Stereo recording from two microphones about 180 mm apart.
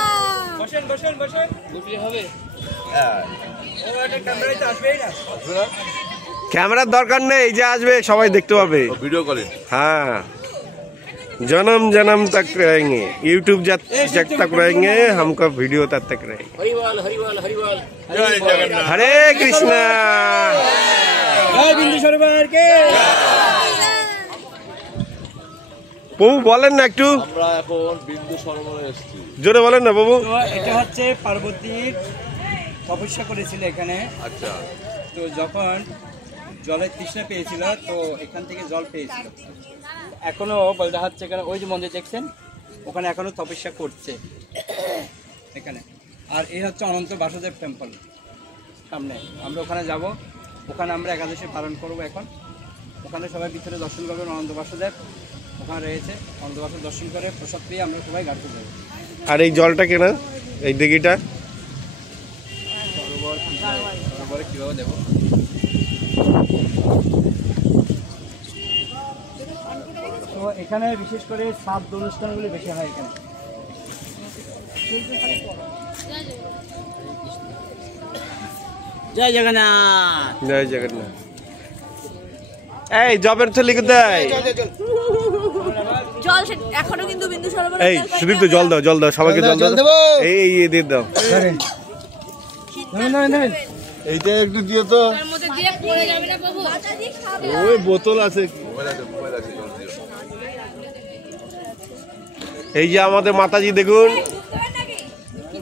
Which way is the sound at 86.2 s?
10° right (ahead or behind).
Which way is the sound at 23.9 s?
70° left (ahead or behind).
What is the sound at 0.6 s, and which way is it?
Speech, 45° left (ahead or behind).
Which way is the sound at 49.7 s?
25° right (ahead or behind).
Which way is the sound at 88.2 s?
5° right (ahead or behind).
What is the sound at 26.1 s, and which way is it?
Speech, 10° right (ahead or behind).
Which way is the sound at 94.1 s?
15° right (ahead or behind).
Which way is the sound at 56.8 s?
45° right (ahead or behind).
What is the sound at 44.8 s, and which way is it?
Cough, 20° right (ahead or behind).